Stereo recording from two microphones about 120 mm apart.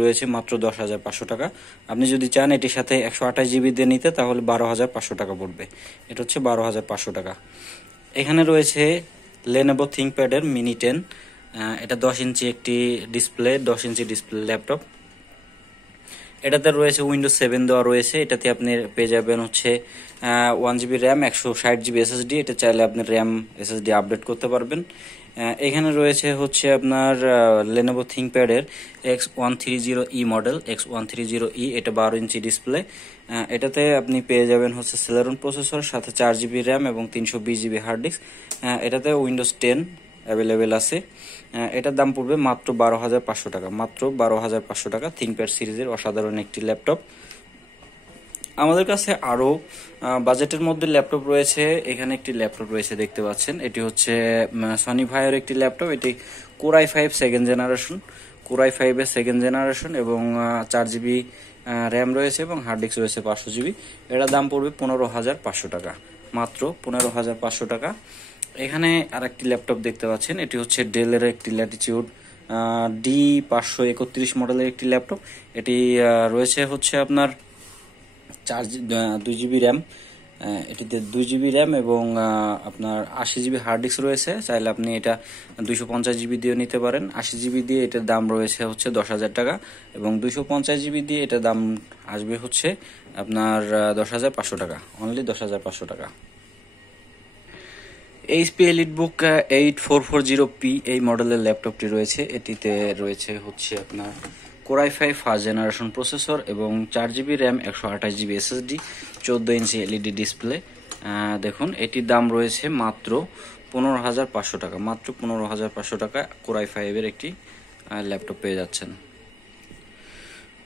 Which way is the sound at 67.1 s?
35° right (ahead or behind).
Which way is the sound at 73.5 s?
40° right (ahead or behind).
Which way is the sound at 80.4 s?
50° right (ahead or behind).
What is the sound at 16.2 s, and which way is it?
Speech, 15° right (ahead or behind).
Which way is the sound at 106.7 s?
15° right (ahead or behind).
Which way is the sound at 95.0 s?
40° right (ahead or behind).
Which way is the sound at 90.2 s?
35° right (ahead or behind).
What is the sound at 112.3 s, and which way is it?
Speech, 25° right (ahead or behind).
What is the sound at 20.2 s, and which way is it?
Speech, 10° right (ahead or behind).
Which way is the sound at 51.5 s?
15° right (ahead or behind).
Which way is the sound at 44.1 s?
Centre (ahead or behind).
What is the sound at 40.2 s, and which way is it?
A man's voice, centre (ahead or behind).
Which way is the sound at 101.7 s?
25° right (ahead or behind).